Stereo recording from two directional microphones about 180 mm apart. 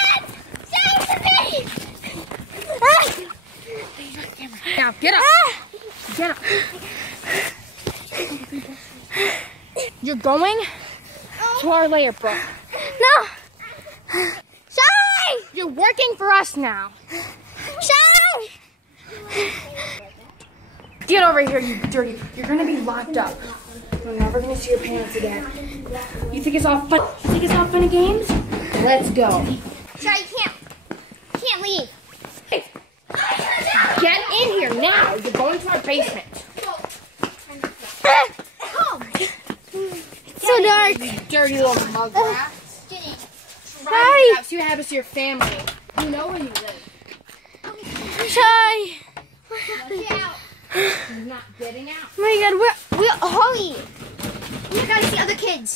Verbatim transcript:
Now, get up. Get up. You're going to our lair, bro. No. Shine! You're working for us now. Shine! Get over here, you dirty. You're gonna be locked up. We're never gonna see your parents again. You think it's all fun? You think it's all fun and games? Let's go. Shy, you can't. You can't leave. Hey. Get in here now. You're going to our basement. It's so dark. You dirty little mugrat. Hi. See what happens to your family. You know where you live. Shy. Watch out. He's not getting out. Oh my God, we're we're Holly. You gotta see other kids.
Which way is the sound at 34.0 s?
45° right (ahead or behind).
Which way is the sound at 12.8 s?
10° left (ahead or behind).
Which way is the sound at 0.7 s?
65° left (ahead or behind).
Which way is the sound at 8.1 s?
15° left (ahead or behind).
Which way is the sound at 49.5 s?
20° left (ahead or behind).